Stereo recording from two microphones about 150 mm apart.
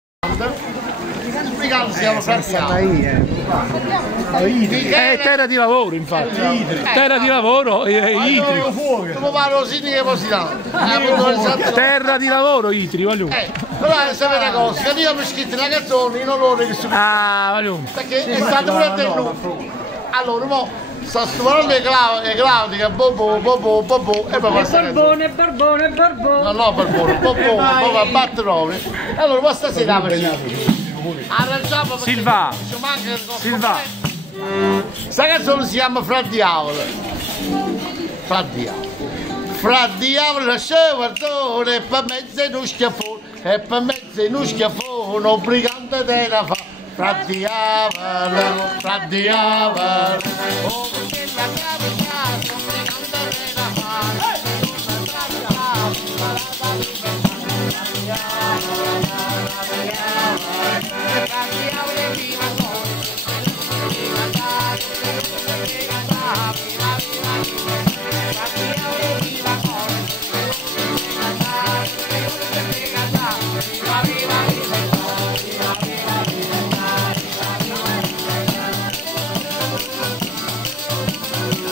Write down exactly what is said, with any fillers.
È terra di lavoro, infatti. Terra di lavoro Itri. Terra di lavoro Itri, voglio. Però sapete una cosa, che io ho scritto una canzone in onore che sono. Ah, voglio. Perché è stato pure a te lui. Allora, mo sta studiando le Claudia, bobo, bobo, bobo, e poi passa. Barbone, barbone, barbone. No, no, barbone, bobo, bobo, a battere. Allora, poi stasera arrangiamo perché Silva, ci manca il Silva. Questa canzone si chiama Fra Diavolo. Fra Diavolo. Fra Diavolo lascia guardone, e per mezzo in uno schiaffone, e per mezzo in uno schiaffone, un brigante della fa. Fra Diavolo, Fra Diavolo, oh che la gravità, un brigante della fa.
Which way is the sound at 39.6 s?
5° right (ahead or behind).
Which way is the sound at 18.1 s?
5° right (ahead or behind).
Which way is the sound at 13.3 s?
5° right (ahead or behind).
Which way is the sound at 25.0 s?
90° left.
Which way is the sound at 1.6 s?
Centre (ahead or behind).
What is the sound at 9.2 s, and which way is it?
Speech, 5° right (ahead or behind).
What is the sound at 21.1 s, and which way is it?
A man's voice, centre (ahead or behind).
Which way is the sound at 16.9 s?
20° left (ahead or behind).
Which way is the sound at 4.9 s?
20° left (ahead or behind).